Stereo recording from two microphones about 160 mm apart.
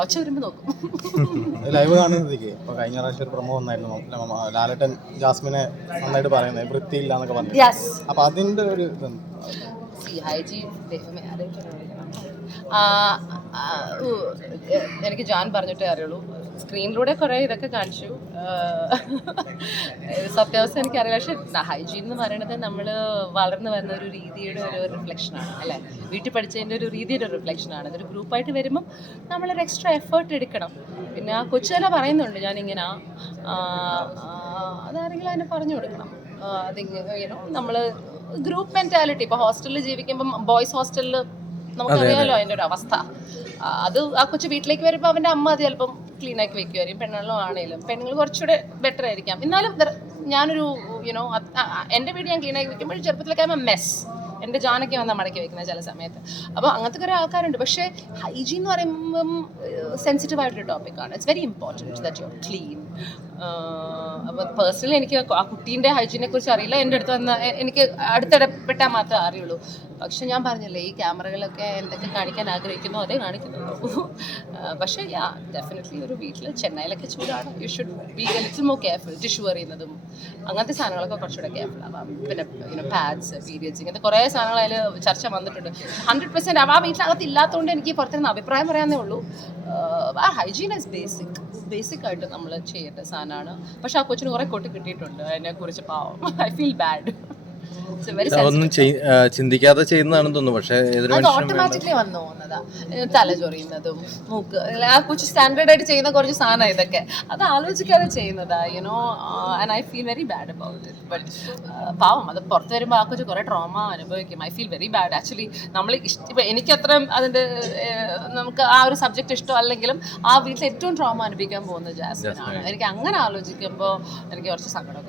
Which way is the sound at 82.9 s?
5° left (ahead or behind).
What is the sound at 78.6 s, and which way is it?
A woman's voice, 5° left (ahead or behind).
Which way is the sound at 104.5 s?
10° left (ahead or behind).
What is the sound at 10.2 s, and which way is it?
Speech, 5° left (ahead or behind).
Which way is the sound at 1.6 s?
25° right (ahead or behind).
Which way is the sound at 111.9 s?
5° left (ahead or behind).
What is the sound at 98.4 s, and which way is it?
Speech, 35° left (ahead or behind).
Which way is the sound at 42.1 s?
5° left (ahead or behind).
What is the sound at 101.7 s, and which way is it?
Speech, 20° left (ahead or behind).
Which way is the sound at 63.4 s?
5° left (ahead or behind).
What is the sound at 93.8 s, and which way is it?
Speech, 5° left (ahead or behind).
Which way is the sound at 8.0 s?
30° right (ahead or behind).